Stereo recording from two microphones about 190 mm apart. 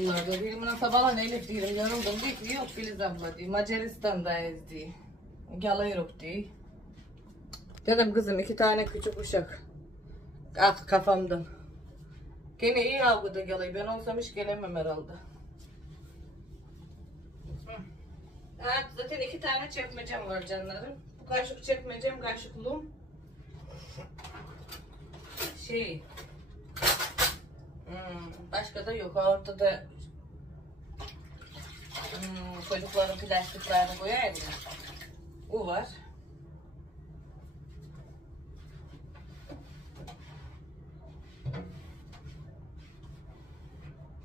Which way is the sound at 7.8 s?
15° left (ahead or behind).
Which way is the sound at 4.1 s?
10° right (ahead or behind).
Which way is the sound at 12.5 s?
Centre (ahead or behind).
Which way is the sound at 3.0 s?
25° right (ahead or behind).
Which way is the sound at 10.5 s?
Centre (ahead or behind).